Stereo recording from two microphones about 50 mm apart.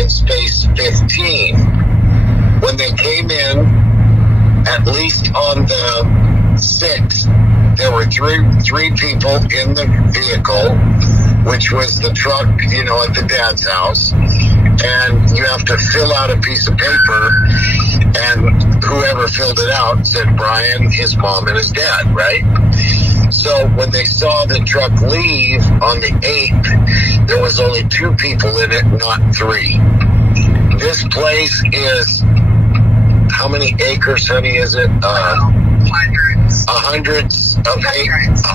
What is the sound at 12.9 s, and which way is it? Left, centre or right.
Speech, right.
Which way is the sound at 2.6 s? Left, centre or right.
Right.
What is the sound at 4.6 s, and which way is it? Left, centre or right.
Speech, right.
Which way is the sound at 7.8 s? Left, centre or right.
Right.